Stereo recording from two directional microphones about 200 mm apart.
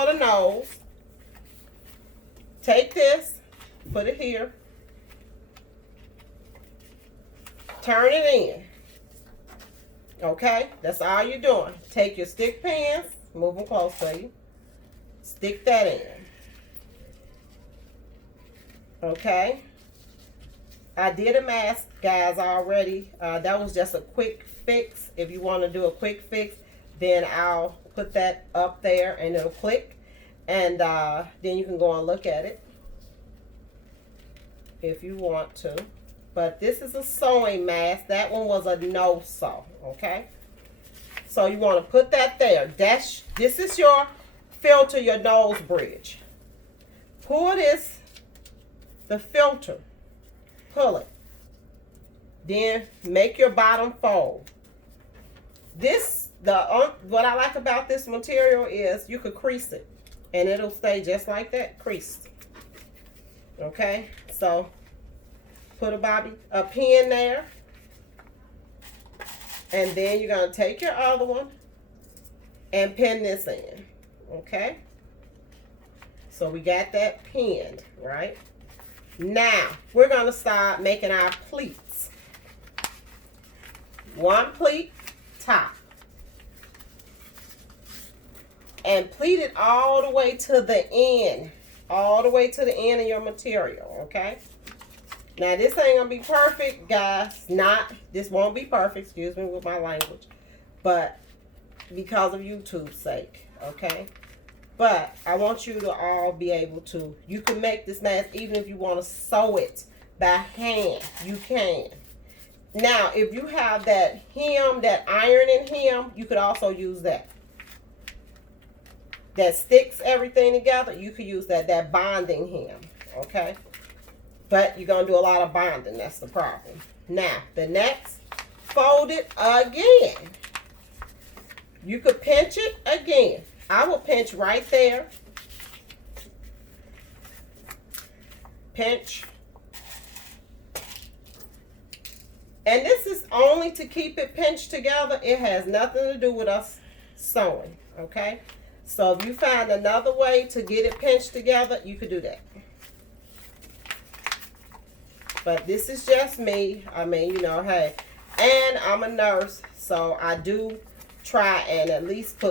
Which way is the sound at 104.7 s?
35° left (ahead or behind).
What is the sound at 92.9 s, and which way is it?
Speech, 35° left (ahead or behind).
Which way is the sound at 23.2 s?
35° left (ahead or behind).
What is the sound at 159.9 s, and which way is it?
A woman's voice, 35° left (ahead or behind).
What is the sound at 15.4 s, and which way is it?
Speech, 35° left (ahead or behind).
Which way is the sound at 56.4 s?
35° left (ahead or behind).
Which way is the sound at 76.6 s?
35° left (ahead or behind).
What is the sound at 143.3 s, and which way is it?
A woman's voice, 35° left (ahead or behind).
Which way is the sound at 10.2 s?
35° left (ahead or behind).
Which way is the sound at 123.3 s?
35° left (ahead or behind).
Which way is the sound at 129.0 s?
35° left (ahead or behind).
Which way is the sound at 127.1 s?
35° left (ahead or behind).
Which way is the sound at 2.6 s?
35° left (ahead or behind).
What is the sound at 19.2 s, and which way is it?
Speech, 35° left (ahead or behind).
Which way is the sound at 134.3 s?
35° left (ahead or behind).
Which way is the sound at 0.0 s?
35° left (ahead or behind).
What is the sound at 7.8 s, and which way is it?
Speech, 35° left (ahead or behind).